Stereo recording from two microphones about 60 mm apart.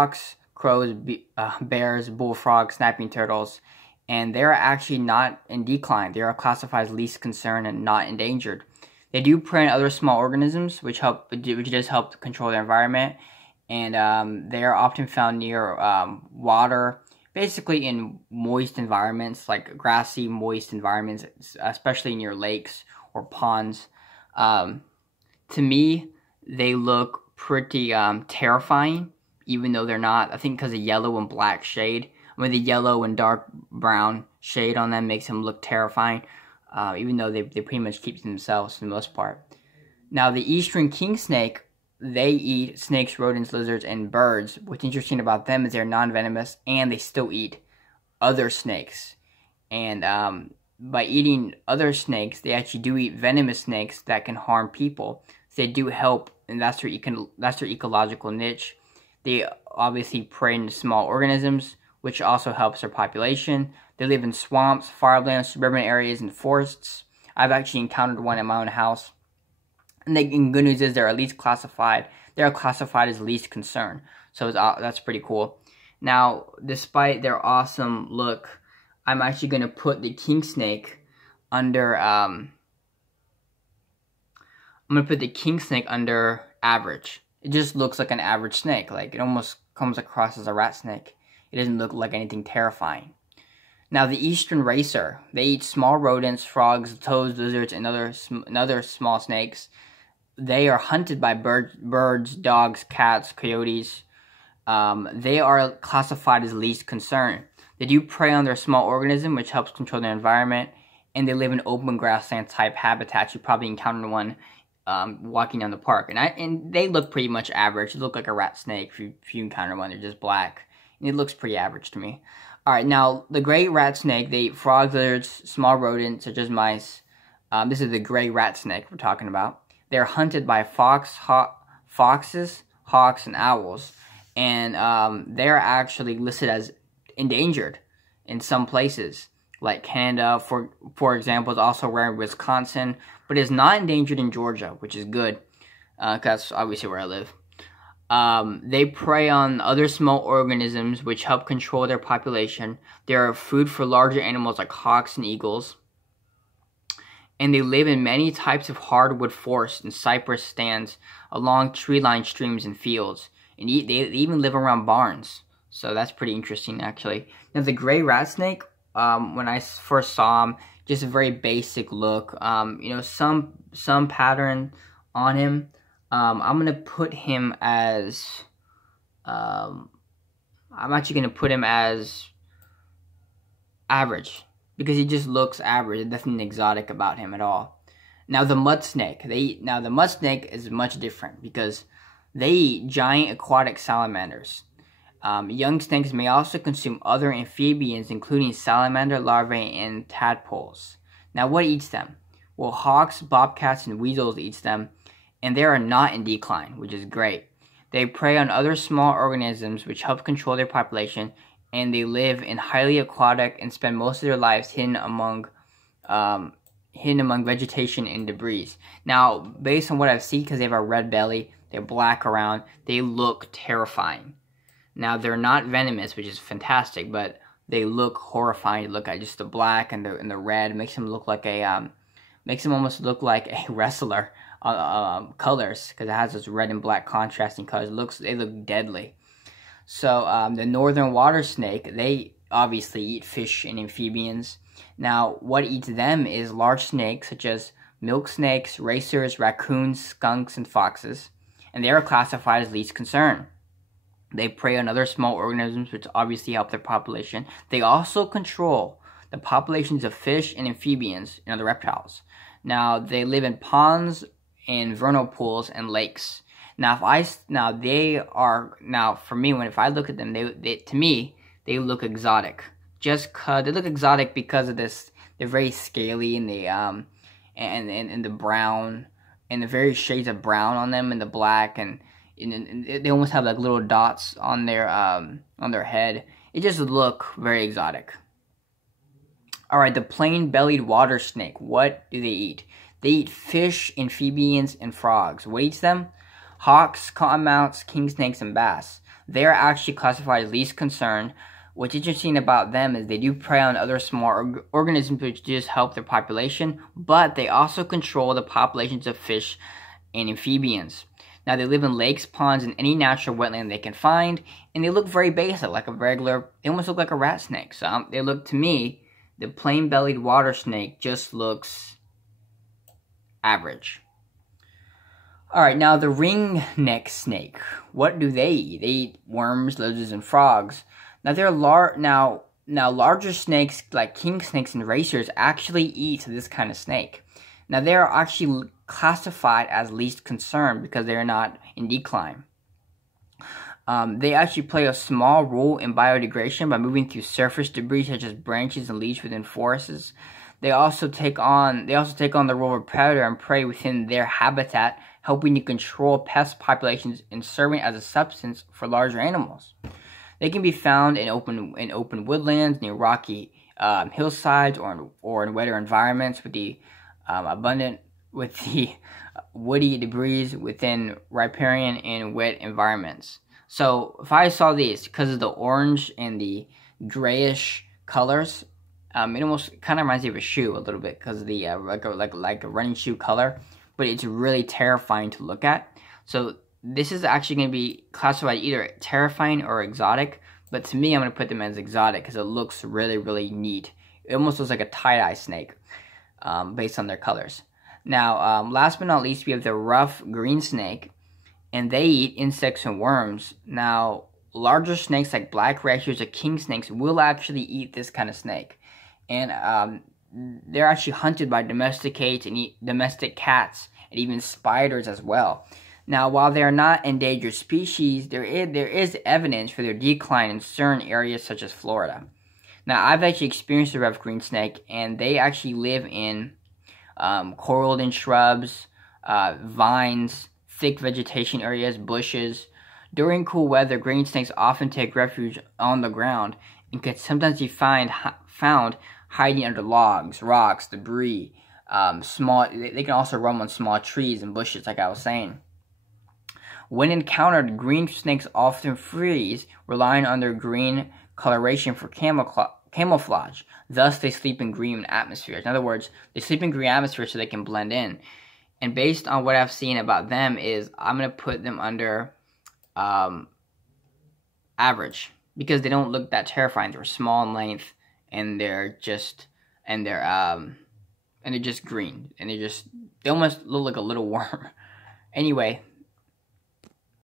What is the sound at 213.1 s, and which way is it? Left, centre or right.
Speech, right.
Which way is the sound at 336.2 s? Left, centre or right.
Right.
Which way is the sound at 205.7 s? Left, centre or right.
Right.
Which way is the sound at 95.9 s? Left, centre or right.
Right.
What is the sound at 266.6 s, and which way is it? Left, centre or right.
Speech, right.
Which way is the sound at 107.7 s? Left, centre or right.
Right.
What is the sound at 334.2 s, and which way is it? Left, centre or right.
Speech, right.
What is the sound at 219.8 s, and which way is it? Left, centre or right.
Speech, right.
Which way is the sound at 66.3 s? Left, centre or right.
Right.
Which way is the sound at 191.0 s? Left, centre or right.
Right.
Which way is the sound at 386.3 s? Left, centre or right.
Centre.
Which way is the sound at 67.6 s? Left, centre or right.
Right.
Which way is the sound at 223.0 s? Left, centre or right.
Centre.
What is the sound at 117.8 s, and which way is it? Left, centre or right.
Speech, right.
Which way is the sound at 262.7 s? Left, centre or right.
Right.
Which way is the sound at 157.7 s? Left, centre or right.
Right.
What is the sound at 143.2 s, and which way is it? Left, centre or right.
Speech, right.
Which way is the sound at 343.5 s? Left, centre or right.
Right.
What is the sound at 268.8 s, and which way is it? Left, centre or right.
Speech, centre.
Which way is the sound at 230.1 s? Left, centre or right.
Right.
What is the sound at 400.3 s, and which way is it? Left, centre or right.
Speech, right.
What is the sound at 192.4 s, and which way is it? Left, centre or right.
Speech, right.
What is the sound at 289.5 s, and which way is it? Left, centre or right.
Speech, right.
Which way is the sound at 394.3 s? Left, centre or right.
Right.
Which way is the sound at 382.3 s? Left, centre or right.
Right.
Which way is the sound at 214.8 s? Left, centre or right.
Right.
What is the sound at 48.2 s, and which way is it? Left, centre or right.
Speech, right.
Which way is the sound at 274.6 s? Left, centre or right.
Right.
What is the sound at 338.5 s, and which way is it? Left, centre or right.
Speech, right.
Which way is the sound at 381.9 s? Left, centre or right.
Right.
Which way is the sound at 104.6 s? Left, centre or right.
Right.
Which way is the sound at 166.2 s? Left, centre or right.
Right.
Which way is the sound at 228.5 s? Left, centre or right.
Right.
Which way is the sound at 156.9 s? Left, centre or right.
Right.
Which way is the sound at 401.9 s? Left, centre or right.
Right.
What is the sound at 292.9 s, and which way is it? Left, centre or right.
Speech, right.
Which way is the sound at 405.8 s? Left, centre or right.
Right.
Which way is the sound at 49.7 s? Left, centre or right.
Right.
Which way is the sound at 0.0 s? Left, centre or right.
Right.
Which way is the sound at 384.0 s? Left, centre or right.
Right.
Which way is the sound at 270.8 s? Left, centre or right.
Centre.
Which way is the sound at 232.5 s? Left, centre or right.
Right.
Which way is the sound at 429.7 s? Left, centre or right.
Right.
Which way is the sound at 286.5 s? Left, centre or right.
Right.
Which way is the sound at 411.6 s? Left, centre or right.
Right.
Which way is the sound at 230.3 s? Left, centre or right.
Right.